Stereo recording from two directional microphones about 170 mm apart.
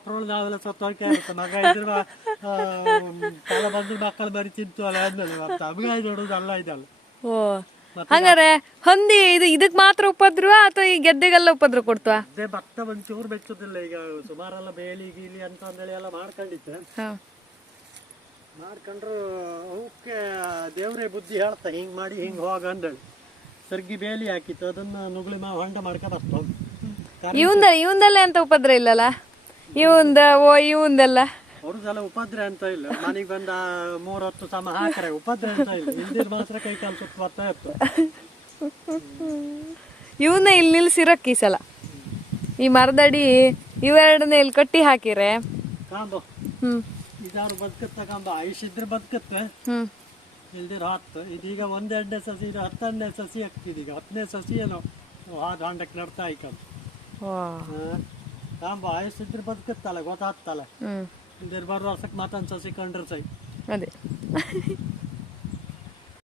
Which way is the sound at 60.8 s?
Centre (ahead or behind).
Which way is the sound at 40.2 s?
5° left (ahead or behind).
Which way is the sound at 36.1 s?
35° left (ahead or behind).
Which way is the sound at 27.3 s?
10° left (ahead or behind).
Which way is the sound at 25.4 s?
40° left (ahead or behind).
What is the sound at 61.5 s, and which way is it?
Speech, 35° left (ahead or behind).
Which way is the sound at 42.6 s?
10° left (ahead or behind).